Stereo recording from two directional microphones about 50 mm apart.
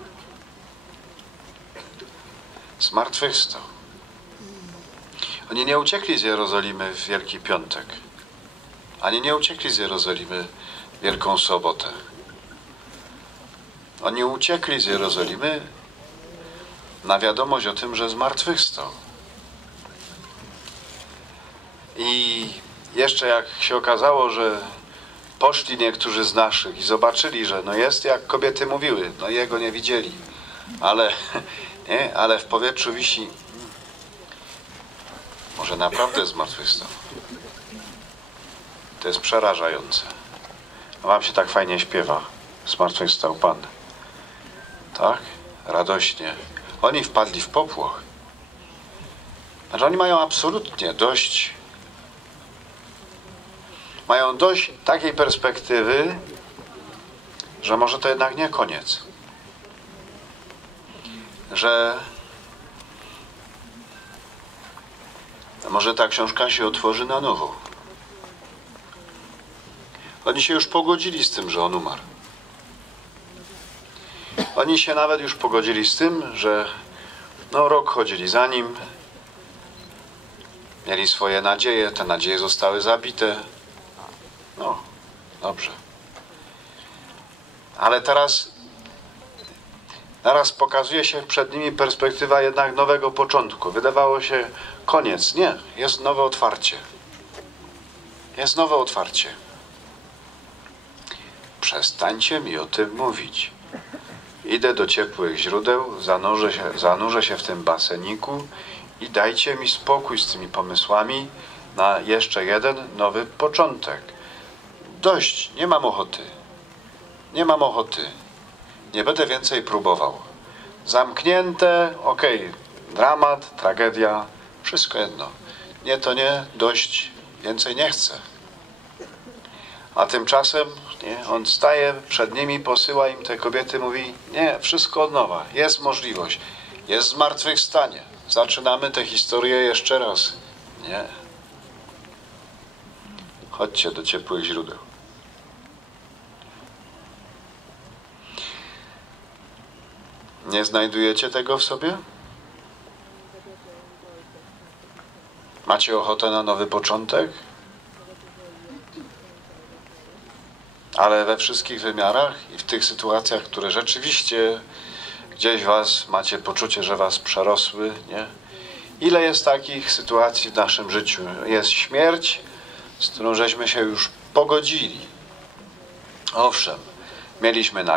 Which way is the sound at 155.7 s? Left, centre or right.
Right.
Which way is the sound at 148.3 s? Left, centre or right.
Right.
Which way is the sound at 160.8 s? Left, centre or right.
Right.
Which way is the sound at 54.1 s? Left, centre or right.
Right.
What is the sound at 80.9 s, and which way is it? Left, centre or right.
Speech, right.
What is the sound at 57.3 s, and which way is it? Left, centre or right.
A man's voice, right.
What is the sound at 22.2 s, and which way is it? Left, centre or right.
Speech, right.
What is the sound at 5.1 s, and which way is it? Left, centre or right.
Speech, right.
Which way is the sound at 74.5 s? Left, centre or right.
Right.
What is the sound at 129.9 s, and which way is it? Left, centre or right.
A man's voice, right.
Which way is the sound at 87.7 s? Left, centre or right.
Right.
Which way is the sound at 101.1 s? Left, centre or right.
Right.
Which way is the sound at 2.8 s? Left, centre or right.
Right.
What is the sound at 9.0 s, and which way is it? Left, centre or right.
Speech, right.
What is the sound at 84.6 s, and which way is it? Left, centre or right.
Speech, centre.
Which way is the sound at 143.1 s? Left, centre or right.
Right.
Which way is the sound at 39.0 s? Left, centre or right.
Right.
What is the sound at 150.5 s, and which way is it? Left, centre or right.
A man's voice, right.